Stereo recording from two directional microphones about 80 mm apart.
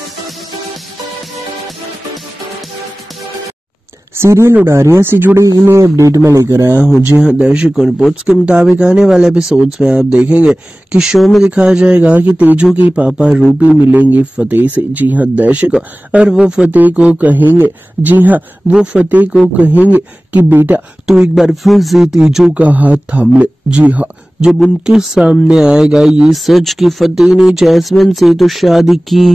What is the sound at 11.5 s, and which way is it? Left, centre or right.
A man's voice, centre.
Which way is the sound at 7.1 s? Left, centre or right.
Centre.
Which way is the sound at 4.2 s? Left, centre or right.
Right.